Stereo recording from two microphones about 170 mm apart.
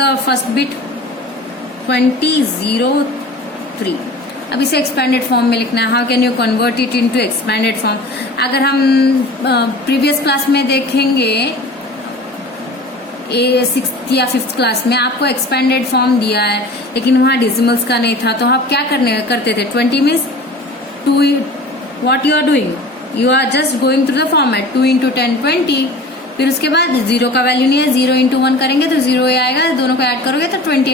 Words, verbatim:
The first bit twenty zero three. अब इसे expanded form में लिखना है. How can you convert it into expanded form? अगर हम प्रीवियस क्लास में देखेंगे ए सिक्स्थ या फिफ्थ क्लास में आपको एक्सपैंडेड फॉर्म दिया है लेकिन वहां डिसिमल्स का नहीं था, तो आप क्या करने करते थे? Twenty means to. What you are doing? You are just going through the format. Two into ten twenty. फिर उसके बाद जीरो का वैल्यू नहीं है, जीरो इंटू वन करेंगे तो जीरो आएगा, दोनों को ऐड करोगे तो ट्वेंटी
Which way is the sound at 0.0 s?
75° left (ahead or behind).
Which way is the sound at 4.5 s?
75° left (ahead or behind).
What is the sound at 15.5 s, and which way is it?
A woman's voice, 75° left (ahead or behind).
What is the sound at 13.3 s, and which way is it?
A woman's voice, 75° left (ahead or behind).